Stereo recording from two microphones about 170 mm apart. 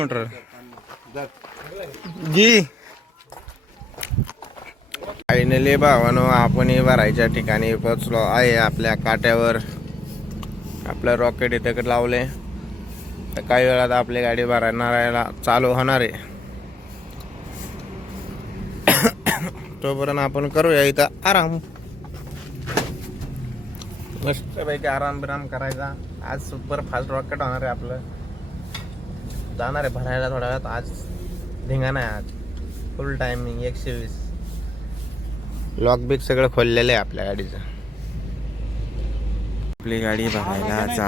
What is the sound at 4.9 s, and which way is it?
Speech, 5° right (ahead or behind).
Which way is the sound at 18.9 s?
10° right (ahead or behind).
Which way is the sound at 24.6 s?
5° right (ahead or behind).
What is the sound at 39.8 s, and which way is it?
Speech, 10° left (ahead or behind).